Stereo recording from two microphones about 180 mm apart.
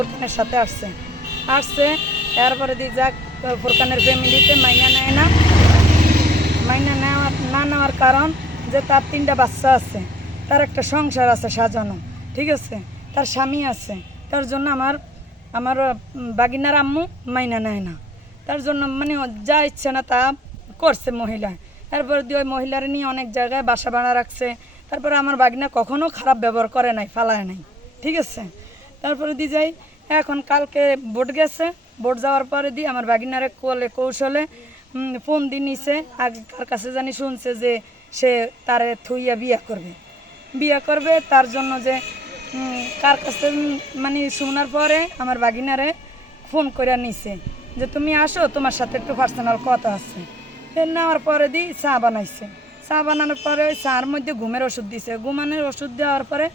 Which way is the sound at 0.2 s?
15° right (ahead or behind).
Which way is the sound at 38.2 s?
15° right (ahead or behind).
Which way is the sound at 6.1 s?
50° right (ahead or behind).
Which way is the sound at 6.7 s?
15° right (ahead or behind).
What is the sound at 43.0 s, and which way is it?
A man's voice, 10° right (ahead or behind).